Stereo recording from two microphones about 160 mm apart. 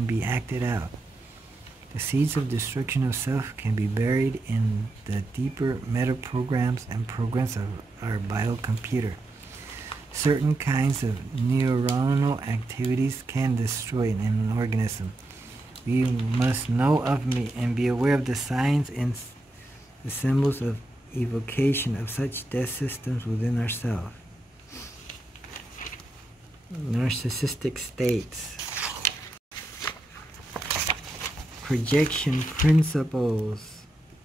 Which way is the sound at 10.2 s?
20° right (ahead or behind).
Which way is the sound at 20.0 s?
10° left (ahead or behind).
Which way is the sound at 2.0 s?
15° right (ahead or behind).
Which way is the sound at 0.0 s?
15° right (ahead or behind).